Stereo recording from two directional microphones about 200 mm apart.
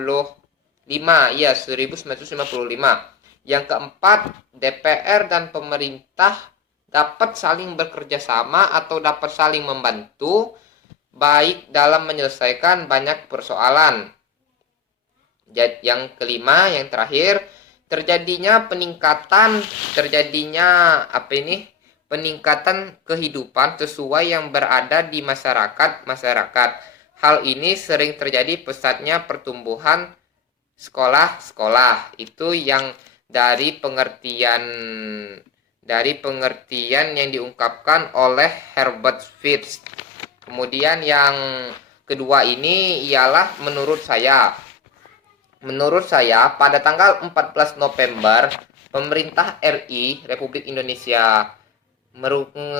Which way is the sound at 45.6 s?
20° right (ahead or behind).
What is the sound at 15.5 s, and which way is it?
Speech, 15° right (ahead or behind).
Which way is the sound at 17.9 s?
15° right (ahead or behind).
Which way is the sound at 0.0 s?
15° right (ahead or behind).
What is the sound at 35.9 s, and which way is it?
Speech, 15° right (ahead or behind).